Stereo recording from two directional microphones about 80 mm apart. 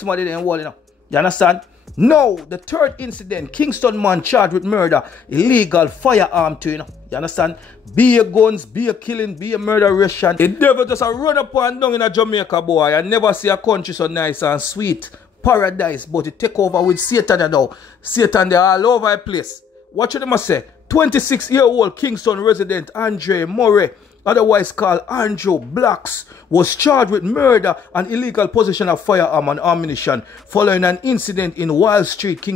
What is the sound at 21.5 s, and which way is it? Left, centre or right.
Speech, left.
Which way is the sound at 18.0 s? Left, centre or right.
Left.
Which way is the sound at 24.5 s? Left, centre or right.
Left.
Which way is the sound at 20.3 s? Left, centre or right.
Left.